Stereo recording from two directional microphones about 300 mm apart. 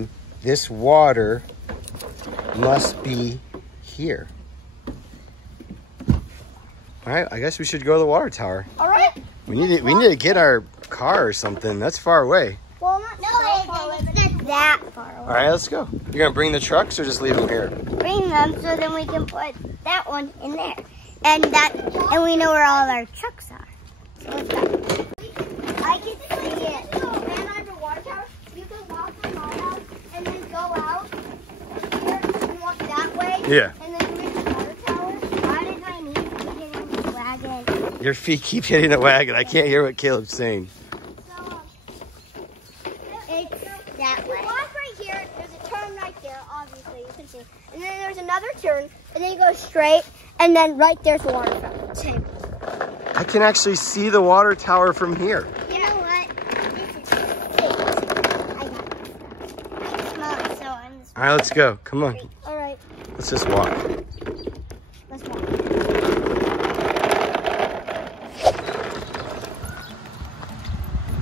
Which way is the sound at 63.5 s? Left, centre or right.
Centre.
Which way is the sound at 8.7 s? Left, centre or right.
Left.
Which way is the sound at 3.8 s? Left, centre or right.
Centre.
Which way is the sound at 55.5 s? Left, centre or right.
Left.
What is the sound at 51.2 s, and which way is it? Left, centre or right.
Speech, centre.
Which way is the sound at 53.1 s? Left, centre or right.
Centre.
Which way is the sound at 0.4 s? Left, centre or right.
Centre.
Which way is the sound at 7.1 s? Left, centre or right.
Centre.